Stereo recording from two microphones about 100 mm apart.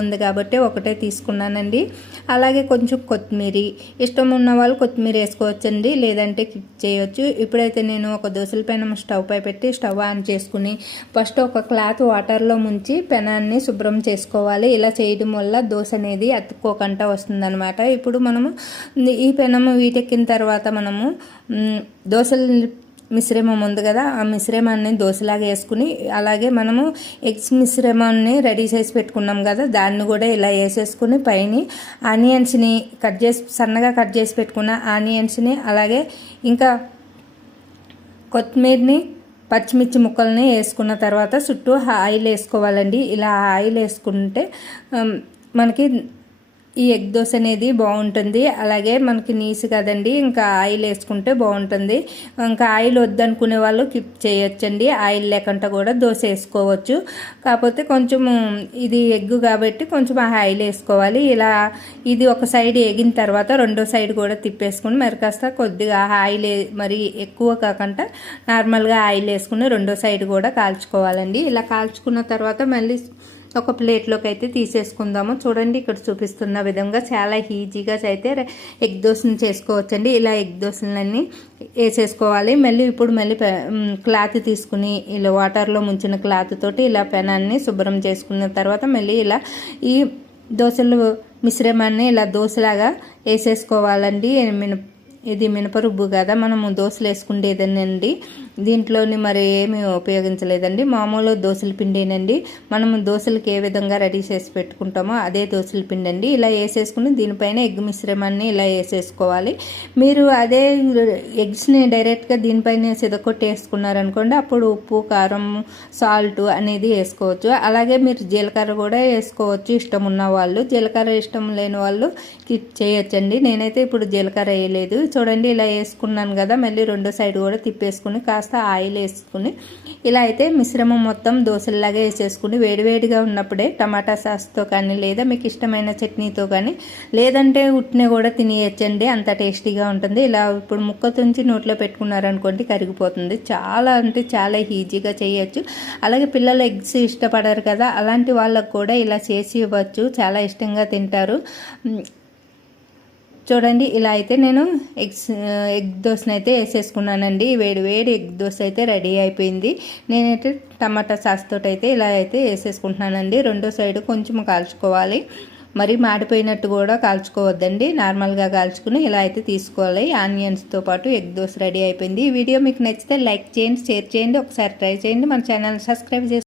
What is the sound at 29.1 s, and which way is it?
A woman's voice, 15° left (ahead or behind).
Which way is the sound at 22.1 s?
35° left (ahead or behind).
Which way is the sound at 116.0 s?
35° left (ahead or behind).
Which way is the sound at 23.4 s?
20° left (ahead or behind).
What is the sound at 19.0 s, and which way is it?
Speech, 40° left (ahead or behind).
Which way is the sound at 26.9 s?
35° left (ahead or behind).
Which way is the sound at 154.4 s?
30° left (ahead or behind).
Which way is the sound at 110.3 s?
30° left (ahead or behind).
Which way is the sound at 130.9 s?
20° left (ahead or behind).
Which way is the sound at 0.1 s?
30° left (ahead or behind).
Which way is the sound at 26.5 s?
20° left (ahead or behind).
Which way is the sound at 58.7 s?
30° left (ahead or behind).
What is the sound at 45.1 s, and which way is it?
A woman's voice, 25° left (ahead or behind).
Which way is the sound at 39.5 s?
35° left (ahead or behind).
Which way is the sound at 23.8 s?
30° left (ahead or behind).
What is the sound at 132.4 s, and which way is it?
Speech, 30° left (ahead or behind).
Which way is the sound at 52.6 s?
25° left (ahead or behind).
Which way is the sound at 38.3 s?
20° left (ahead or behind).